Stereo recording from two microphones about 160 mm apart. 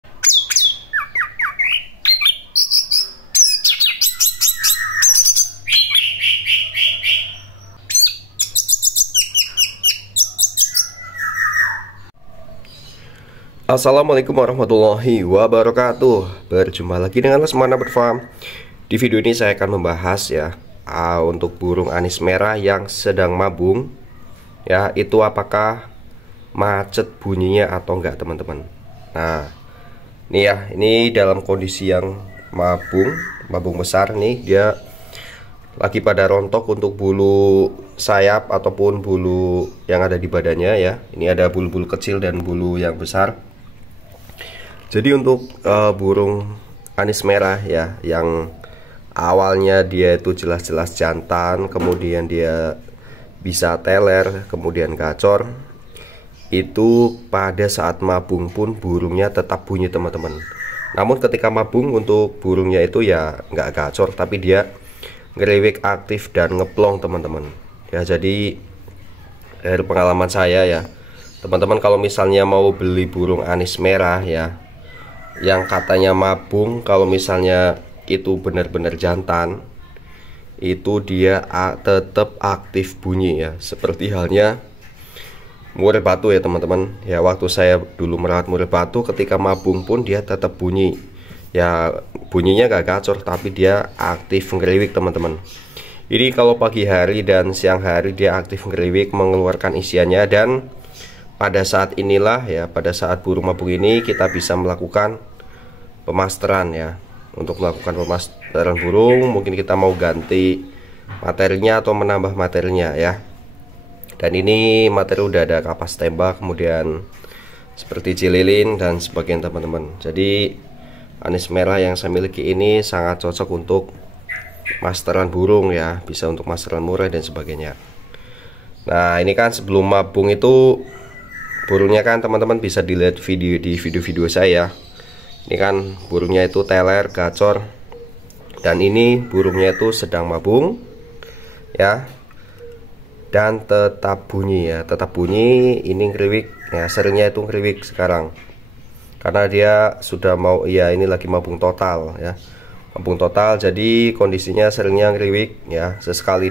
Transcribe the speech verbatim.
Assalamualaikum warahmatullahi wabarakatuh. Berjumpa lagi dengan Lesmana Bird Farm. Di video ini saya akan membahas ya uh, untuk burung anis merah yang sedang mabung. Ya, itu apakah macet bunyinya atau enggak, teman-teman. Nah, ini ya, ini dalam kondisi yang mabung, mabung besar nih. Dia lagi pada rontok untuk bulu sayap ataupun bulu yang ada di badannya ya. Ini ada bulu-bulu kecil dan bulu yang besar. Jadi untuk uh, burung anis merah ya, yang awalnya dia itu jelas-jelas jantan, kemudian dia bisa teler, kemudian gacor, itu pada saat mabung pun burungnya tetap bunyi, teman-teman. Namun ketika mabung untuk burungnya itu ya nggak gacor, tapi dia ngerewek aktif dan ngeplong, teman-teman. Ya, jadi dari pengalaman saya ya, teman-teman kalau misalnya mau beli burung anis merah ya, yang katanya mabung, kalau misalnya itu benar-benar jantan, itu dia tetap aktif bunyi ya, seperti halnya murai batu ya, teman-teman. Ya, waktu saya dulu merawat murai batu, ketika mabung pun dia tetap bunyi ya, bunyinya gak gacor, tapi dia aktif ngeriwik, teman-teman. Ini kalau pagi hari dan siang hari dia aktif ngeriwik, mengeluarkan isiannya. Dan pada saat inilah ya, pada saat burung mabung ini kita bisa melakukan pemasteran ya. Untuk melakukan pemasteran burung, mungkin kita mau ganti materinya atau menambah materinya ya. Dan ini materi udah ada kapas tembak, kemudian seperti cililin dan sebagainya, teman-teman. Jadi anis merah yang saya miliki ini sangat cocok untuk masteran burung ya, bisa untuk masteran murai dan sebagainya. Nah, ini kan sebelum mabung itu burungnya kan, teman-teman bisa dilihat video di video-video saya. Ini kan burungnya itu teler, gacor, dan ini burungnya itu sedang mabung ya, dan tetap bunyi ya, tetap bunyi. Ini ngeriwik ya, seringnya itu ngeriwik sekarang karena dia sudah mau, ya ini lagi mabung total ya, mabung total, jadi kondisinya seringnya ngeriwik ya. Sesekali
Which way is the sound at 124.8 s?
5° right (ahead or behind).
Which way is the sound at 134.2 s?
5° right (ahead or behind).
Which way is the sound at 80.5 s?
10° right (ahead or behind).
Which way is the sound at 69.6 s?
Centre (ahead or behind).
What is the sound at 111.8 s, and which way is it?
Speech, 5° right (ahead or behind).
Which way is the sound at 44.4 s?
10° right (ahead or behind).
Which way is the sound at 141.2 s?
15° right (ahead or behind).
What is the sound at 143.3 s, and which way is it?
Speech, 15° right (ahead or behind).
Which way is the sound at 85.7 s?
Centre (ahead or behind).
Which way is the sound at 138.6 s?
10° right (ahead or behind).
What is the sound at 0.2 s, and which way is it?
Squawk, 10° left (ahead or behind).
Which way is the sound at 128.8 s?
5° right (ahead or behind).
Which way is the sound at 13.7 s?
Centre (ahead or behind).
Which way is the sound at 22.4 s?
5° right (ahead or behind).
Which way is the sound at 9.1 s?
15° left (ahead or behind).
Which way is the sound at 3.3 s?
15° left (ahead or behind).